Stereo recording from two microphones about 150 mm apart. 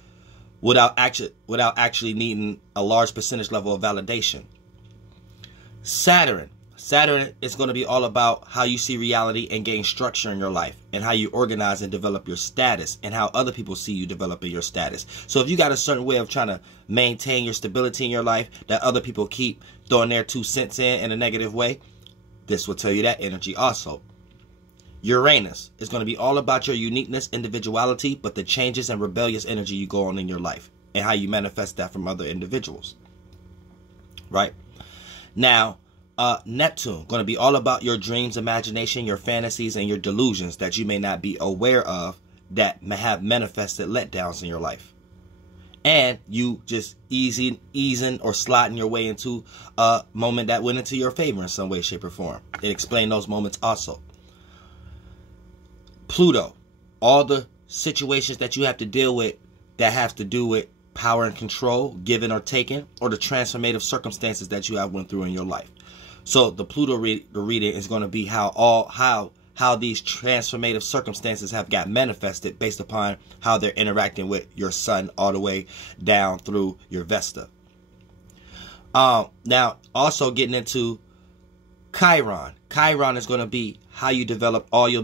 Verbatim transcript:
without actually, without actually needing a large percentage level of validation. Saturn. Saturn is going to be all about how you see reality and gain structure in your life, and how you organize and develop your status, and how other people see you developing your status. So if you got a certain way of trying to maintain your stability in your life that other people keep throwing their two cents in in a negative way, this will tell you that energy also. Uranus is going to be all about your uniqueness, individuality, but the changes and rebellious energy you go on in your life, and how you manifest that from other individuals. Right? Now, Uh, Neptune, going to be all about your dreams, imagination, your fantasies, and your delusions that you may not be aware of that may have manifested letdowns in your life. And you just easing, easing or sliding your way into a moment that went into your favor in some way, shape, or form. It explained those moments also. Pluto, all the situations that you have to deal with that have to do with power and control, given or taken, or the transformative circumstances that you have went through in your life. So the Pluto re the reading is going to be how all how how these transformative circumstances have got manifested based upon how they're interacting with your sun all the way down through your Vesta. Um, now, also getting into Chiron. Chiron is going to be how you develop all your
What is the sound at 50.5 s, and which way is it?
Speech, 45° left (ahead or behind).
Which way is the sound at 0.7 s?
45° left (ahead or behind).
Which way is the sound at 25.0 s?
45° left (ahead or behind).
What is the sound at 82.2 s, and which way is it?
Speech, 40° left (ahead or behind).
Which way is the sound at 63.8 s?
45° left (ahead or behind).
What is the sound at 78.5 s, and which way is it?
Speech, 40° left (ahead or behind).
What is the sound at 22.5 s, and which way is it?
Speech, 45° left (ahead or behind).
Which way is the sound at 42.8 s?
50° left (ahead or behind).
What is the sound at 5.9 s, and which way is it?
Speech, 40° left (ahead or behind).